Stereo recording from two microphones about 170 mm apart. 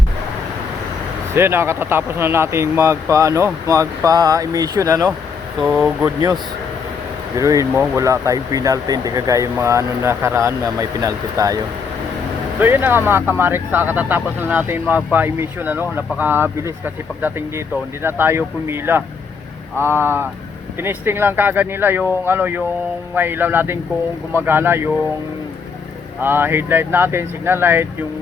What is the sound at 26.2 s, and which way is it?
Speech, 15° right (ahead or behind).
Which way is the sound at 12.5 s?
10° right (ahead or behind).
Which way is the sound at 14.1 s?
10° right (ahead or behind).